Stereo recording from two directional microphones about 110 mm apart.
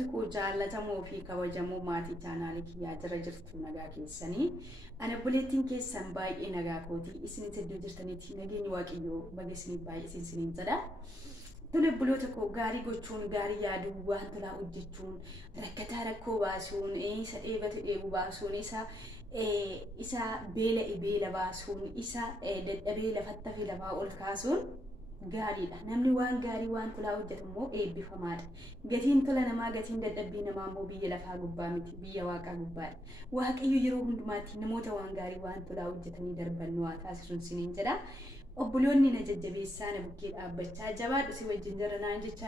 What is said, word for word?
Jaalatamoo fi kabajamoo maatii chaanaalii kiyyaa jira jirtu nagaa keessanii ana buleettiin keessan baay'ee nagaa kooti isinitti iddoo jirtanitti nageenyi waaqayyoo bageessanii baay'ee isiniin jedha tole buloota koo gaarii gochuun gaarii yaaduu waan tolaa hojjechuun rakkataa rakkoo baasuun isa dheebatu dheebuu baasuun isa isa beela beela baasuun isa dadhabee lafatti fi lafaa ol kaasuun gaariidha namni waan gaarii waan tolaa hojjetu immoo eebbifamaadha gatiin tola namaa gatiin dadhabbii namaa immoo biyya lafaa gubbaa miti biyya waaqaa gubbaadha waaqayyo yeroo hundumaatti namoota waan gaarii waan tolaa hojjetanii darban waa taasisuun siniin jedha obboloonni na jajjabeessaa na bukkee dhaabbachaa jabaadhu si wajjin jara naan jecha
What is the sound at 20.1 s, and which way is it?
Speech, 40° right (ahead or behind).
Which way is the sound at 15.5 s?
35° right (ahead or behind).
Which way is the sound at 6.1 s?
30° right (ahead or behind).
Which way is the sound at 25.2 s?
35° right (ahead or behind).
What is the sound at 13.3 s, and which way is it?
Speech, 40° right (ahead or behind).